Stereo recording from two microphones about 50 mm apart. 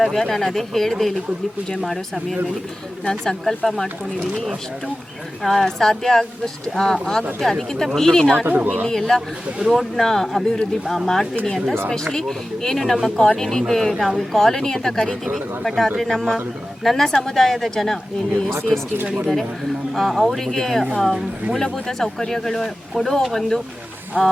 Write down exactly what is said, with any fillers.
ನಾನು ಅದೇ ಹೇಳಿದೆ, ಇಲ್ಲಿ ಗುದ್ಲಿ ಪೂಜೆ ಮಾಡೋ ಸಮಯದಲ್ಲಿ ನಾನು ಸಂಕಲ್ಪ ಮಾಡ್ಕೊಂಡಿದ್ದೀನಿ, ಎಷ್ಟು ಸಾಧ್ಯ ಆಗೋಷ್ಟು ಆಗುತ್ತೆ ಅದಕ್ಕಿಂತ ಮೀರಿ ನಾನು ಇಲ್ಲಿ ಎಲ್ಲ ರೋಡ್ನ ಅಭಿವೃದ್ಧಿ ಮಾಡ್ತೀನಿ ಅಂತ. ಸ್ಪೆಷಲಿ ಏನು ನಮ್ಮ ಕಾಲೋನಿಗೆ, ನಾವು ಕಾಲೋನಿ ಅಂತ ಕರಿತೀವಿ, ಬಟ್ ಆದರೆ ನಮ್ಮ ನನ್ನ ಸಮುದಾಯದ ಜನ ಇಲ್ಲಿ ಎಸ್ ಸಿ ಎಸ್ ಟಿಗಳಿದ್ದಾರೆ, ಅವರಿಗೆ ಮೂಲಭೂತ ಸೌಕರ್ಯಗಳು ಕೊಡೋ ಒಂದು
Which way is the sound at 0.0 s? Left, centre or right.
Centre.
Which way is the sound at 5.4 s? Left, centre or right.
Centre.